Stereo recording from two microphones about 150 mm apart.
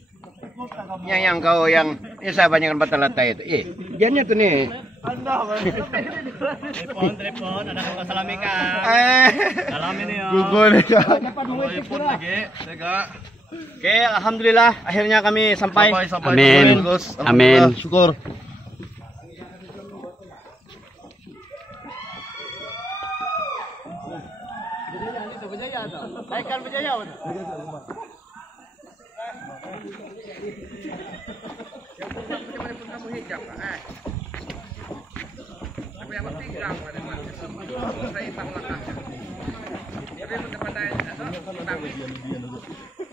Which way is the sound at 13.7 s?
Centre (ahead or behind).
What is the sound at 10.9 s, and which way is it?
Speech, 25° left (ahead or behind).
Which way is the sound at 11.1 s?
35° left (ahead or behind).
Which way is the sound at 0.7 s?
5° right (ahead or behind).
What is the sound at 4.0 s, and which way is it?
A man's voice, 55° right (ahead or behind).